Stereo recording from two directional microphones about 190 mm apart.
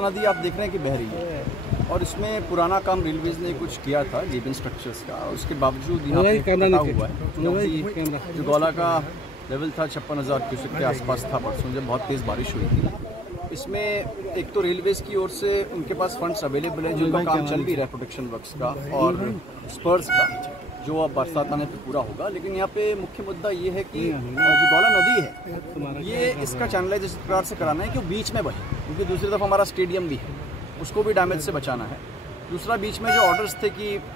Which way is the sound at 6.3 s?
45° left (ahead or behind).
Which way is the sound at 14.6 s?
30° left (ahead or behind).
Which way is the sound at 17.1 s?
25° left (ahead or behind).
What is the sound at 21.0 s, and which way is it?
Speech, 30° left (ahead or behind).